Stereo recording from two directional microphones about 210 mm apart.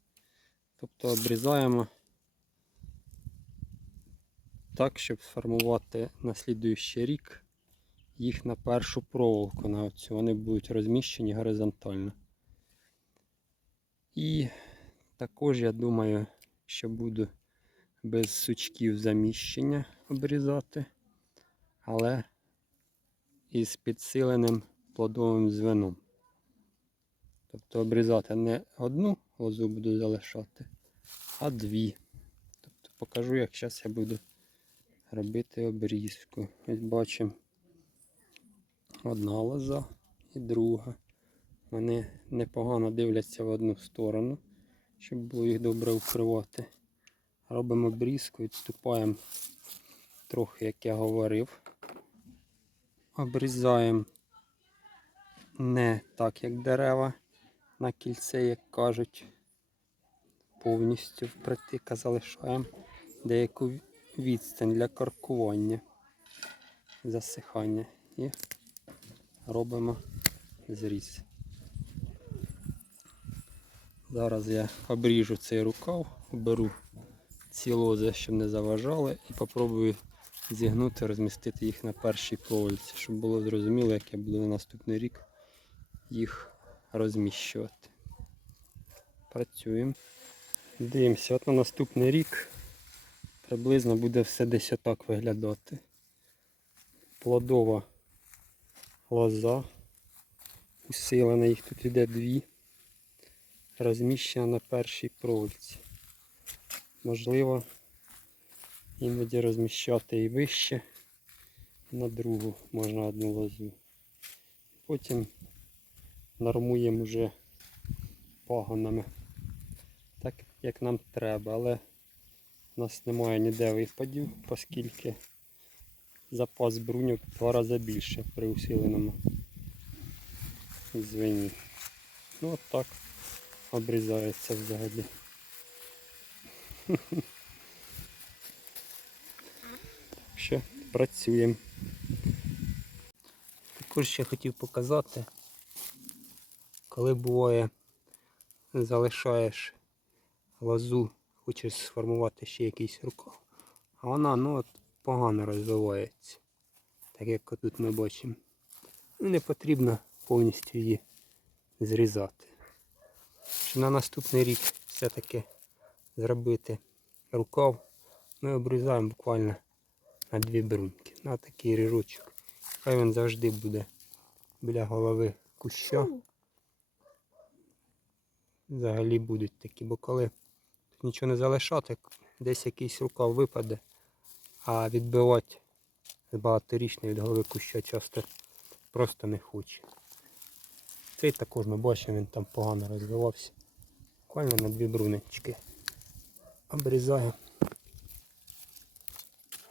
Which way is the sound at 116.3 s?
5° right (ahead or behind).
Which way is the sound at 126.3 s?
Centre (ahead or behind).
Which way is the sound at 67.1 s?
Centre (ahead or behind).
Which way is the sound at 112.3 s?
20° right (ahead or behind).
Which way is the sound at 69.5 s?
5° right (ahead or behind).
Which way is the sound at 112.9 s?
Centre (ahead or behind).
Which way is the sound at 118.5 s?
5° right (ahead or behind).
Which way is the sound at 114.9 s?
Centre (ahead or behind).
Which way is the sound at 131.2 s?
Centre (ahead or behind).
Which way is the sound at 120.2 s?
Centre (ahead or behind).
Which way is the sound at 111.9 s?
Centre (ahead or behind).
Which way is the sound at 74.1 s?
Centre (ahead or behind).